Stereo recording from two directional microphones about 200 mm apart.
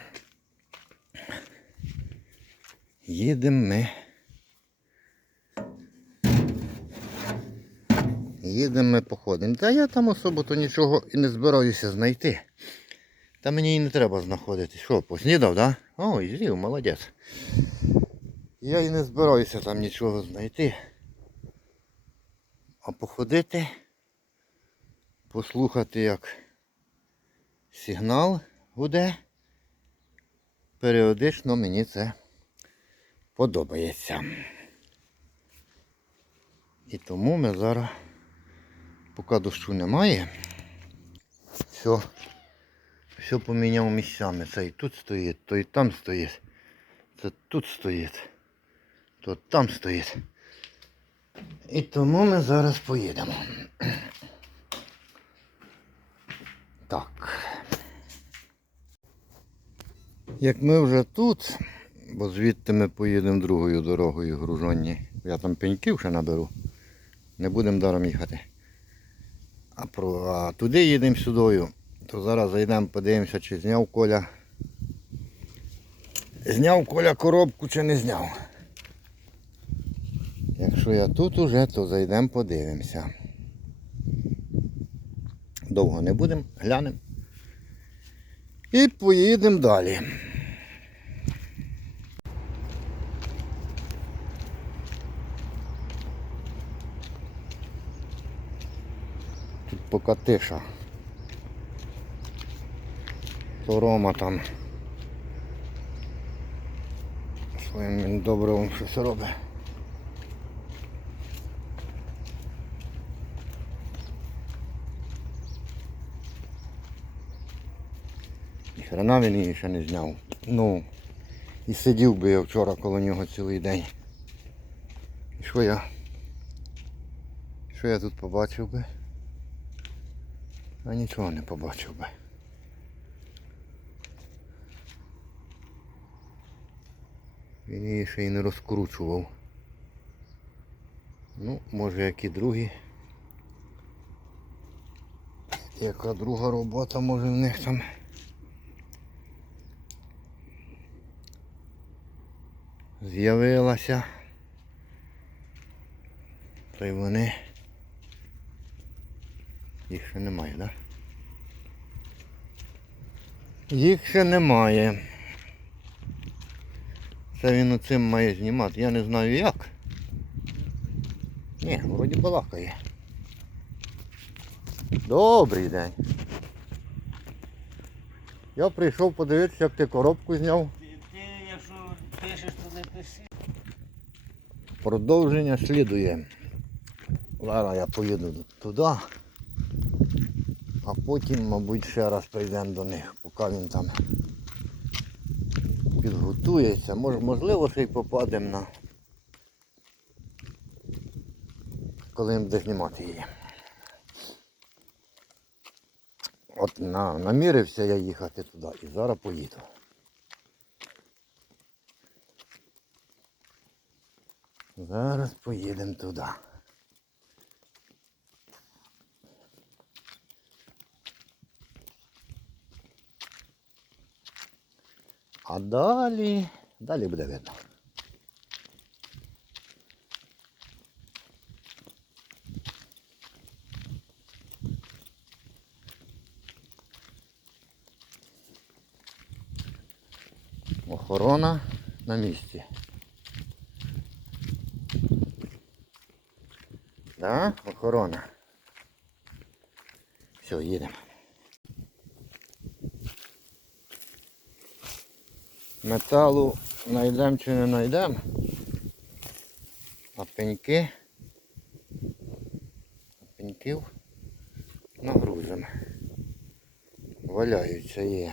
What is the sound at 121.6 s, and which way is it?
Speech, 15° right (ahead or behind).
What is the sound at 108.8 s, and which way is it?
Speech, 25° right (ahead or behind).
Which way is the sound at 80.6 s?
30° right (ahead or behind).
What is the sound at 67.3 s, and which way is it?
Speech, centre (ahead or behind).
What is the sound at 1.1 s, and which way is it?
Dog, 10° right (ahead or behind).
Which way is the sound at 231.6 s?
Centre (ahead or behind).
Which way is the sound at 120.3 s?
10° left (ahead or behind).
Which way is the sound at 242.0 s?
5° right (ahead or behind).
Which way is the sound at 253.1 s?
5° left (ahead or behind).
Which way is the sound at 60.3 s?
10° right (ahead or behind).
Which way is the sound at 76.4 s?
10° left (ahead or behind).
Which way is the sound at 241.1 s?
5° right (ahead or behind).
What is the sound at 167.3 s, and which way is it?
Speech, centre (ahead or behind).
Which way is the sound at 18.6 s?
15° right (ahead or behind).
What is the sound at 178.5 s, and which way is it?
Speech, 15° right (ahead or behind).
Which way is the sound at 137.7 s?
15° right (ahead or behind).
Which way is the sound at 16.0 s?
10° right (ahead or behind).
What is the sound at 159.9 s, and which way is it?
Speech, 10° right (ahead or behind).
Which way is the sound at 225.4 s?
10° right (ahead or behind).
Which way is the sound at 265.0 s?
10° right (ahead or behind).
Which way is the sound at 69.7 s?
Centre (ahead or behind).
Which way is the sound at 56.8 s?
5° right (ahead or behind).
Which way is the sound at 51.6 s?
5° right (ahead or behind).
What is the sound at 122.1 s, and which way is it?
Speech, centre (ahead or behind).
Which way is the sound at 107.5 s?
10° right (ahead or behind).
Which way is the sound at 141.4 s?
20° right (ahead or behind).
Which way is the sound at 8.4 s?
20° right (ahead or behind).